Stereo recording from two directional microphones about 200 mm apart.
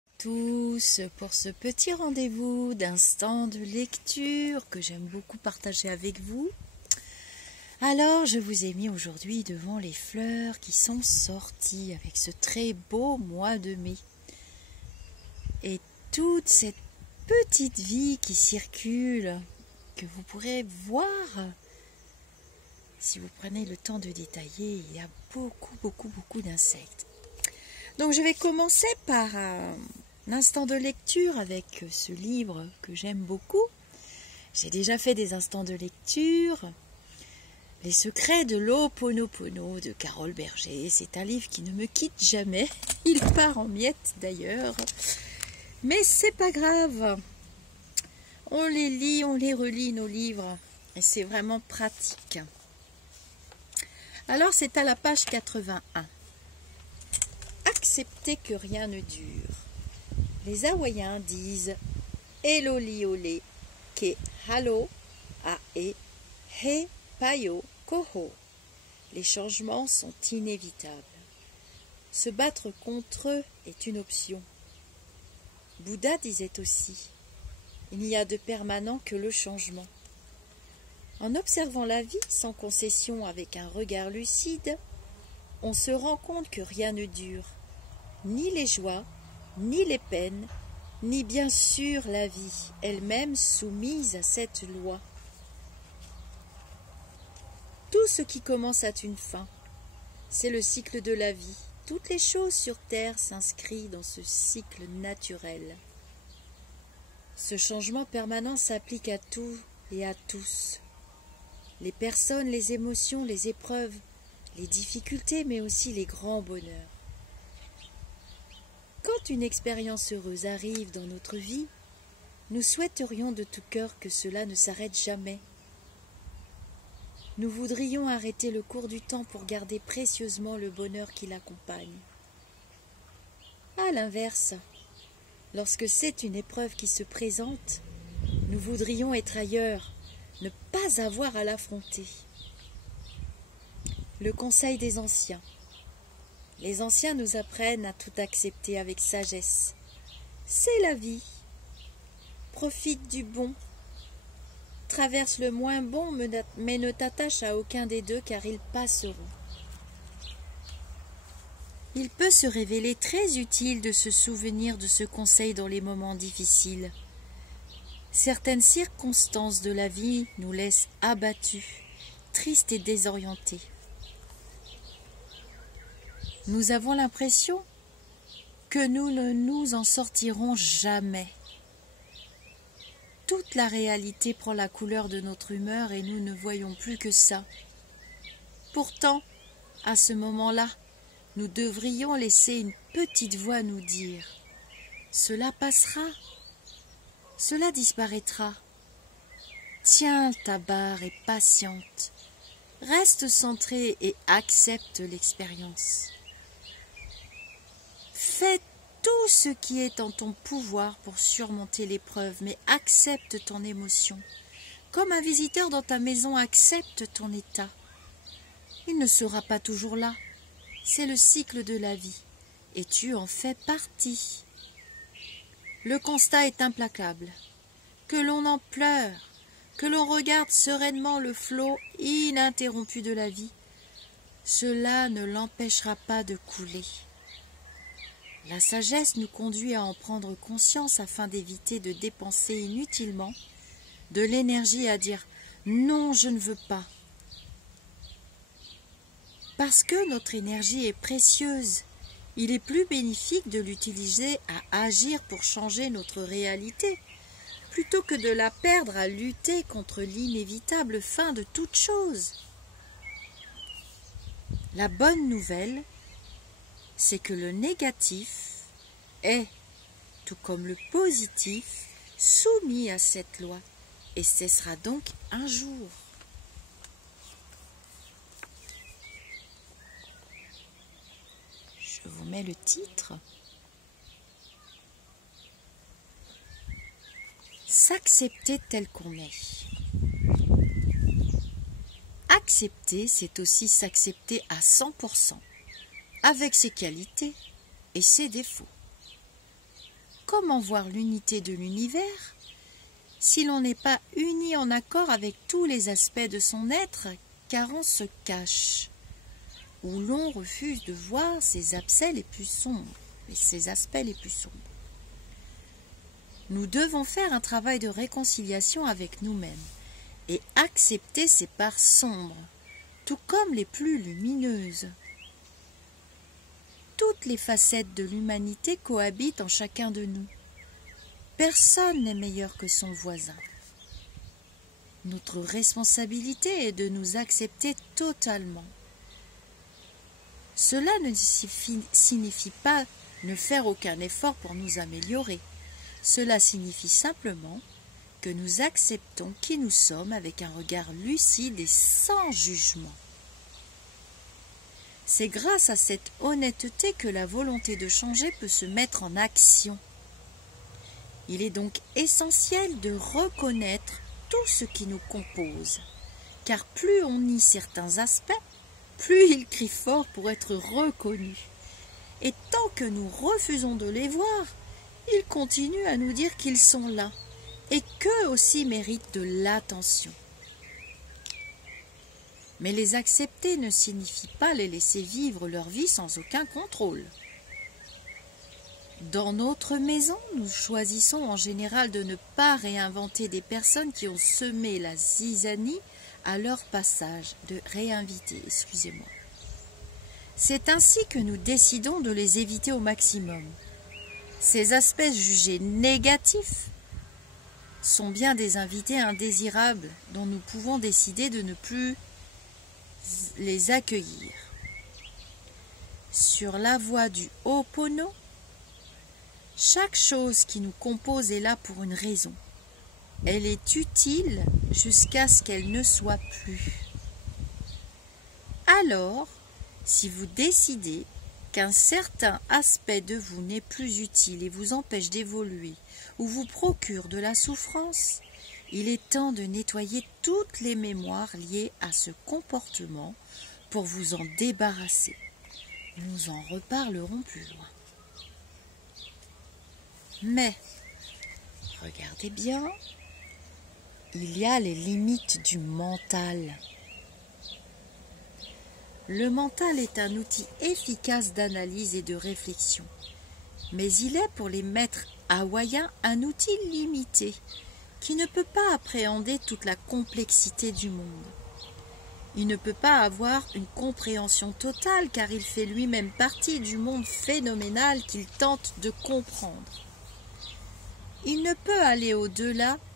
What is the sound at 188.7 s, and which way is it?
Speech, 45° left (ahead or behind).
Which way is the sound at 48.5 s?
50° left (ahead or behind).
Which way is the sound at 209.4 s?
50° left (ahead or behind).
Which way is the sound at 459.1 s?
45° left (ahead or behind).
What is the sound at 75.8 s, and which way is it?
Speech, 40° left (ahead or behind).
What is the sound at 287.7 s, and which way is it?
Speech, 50° left (ahead or behind).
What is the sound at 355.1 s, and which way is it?
Speech, 50° left (ahead or behind).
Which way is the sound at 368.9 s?
45° left (ahead or behind).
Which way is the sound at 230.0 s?
50° left (ahead or behind).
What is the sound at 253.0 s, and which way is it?
Speech, 55° left (ahead or behind).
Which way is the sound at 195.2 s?
50° left (ahead or behind).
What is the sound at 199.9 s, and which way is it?
Speech, 50° left (ahead or behind).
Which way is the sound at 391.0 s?
50° left (ahead or behind).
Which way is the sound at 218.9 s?
50° left (ahead or behind).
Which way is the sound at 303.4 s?
50° left (ahead or behind).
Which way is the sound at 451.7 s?
45° left (ahead or behind).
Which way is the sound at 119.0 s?
40° left (ahead or behind).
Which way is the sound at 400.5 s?
50° left (ahead or behind).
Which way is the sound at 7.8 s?
40° left (ahead or behind).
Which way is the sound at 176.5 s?
45° left (ahead or behind).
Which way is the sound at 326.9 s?
45° left (ahead or behind).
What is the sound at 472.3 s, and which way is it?
Speech, 50° left (ahead or behind).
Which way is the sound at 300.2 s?
45° left (ahead or behind).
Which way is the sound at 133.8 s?
40° left (ahead or behind).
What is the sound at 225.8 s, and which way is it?
Speech, 45° left (ahead or behind).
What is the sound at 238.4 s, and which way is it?
Speech, 45° left (ahead or behind).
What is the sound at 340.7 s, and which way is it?
Speech, 55° left (ahead or behind).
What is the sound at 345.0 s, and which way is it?
Speech, 50° left (ahead or behind).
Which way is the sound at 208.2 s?
50° left (ahead or behind).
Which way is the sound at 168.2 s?
45° left (ahead or behind).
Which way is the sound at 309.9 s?
45° left (ahead or behind).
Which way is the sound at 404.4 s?
50° left (ahead or behind).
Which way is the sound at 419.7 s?
50° left (ahead or behind).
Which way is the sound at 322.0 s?
45° left (ahead or behind).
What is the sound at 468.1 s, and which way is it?
Speech, 45° left (ahead or behind).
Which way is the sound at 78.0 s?
40° left (ahead or behind).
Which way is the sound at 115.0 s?
40° left (ahead or behind).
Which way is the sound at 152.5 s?
40° left (ahead or behind).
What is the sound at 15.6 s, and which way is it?
Speech, 40° left (ahead or behind).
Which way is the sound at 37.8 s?
35° left (ahead or behind).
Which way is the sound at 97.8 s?
40° left (ahead or behind).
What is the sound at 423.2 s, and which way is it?
A woman's voice, 50° left (ahead or behind).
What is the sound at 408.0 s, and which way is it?
Speech, 50° left (ahead or behind).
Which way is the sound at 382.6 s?
50° left (ahead or behind).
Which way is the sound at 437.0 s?
50° left (ahead or behind).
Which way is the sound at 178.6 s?
45° left (ahead or behind).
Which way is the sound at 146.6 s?
40° left (ahead or behind).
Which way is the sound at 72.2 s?
40° left (ahead or behind).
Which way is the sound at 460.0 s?
45° left (ahead or behind).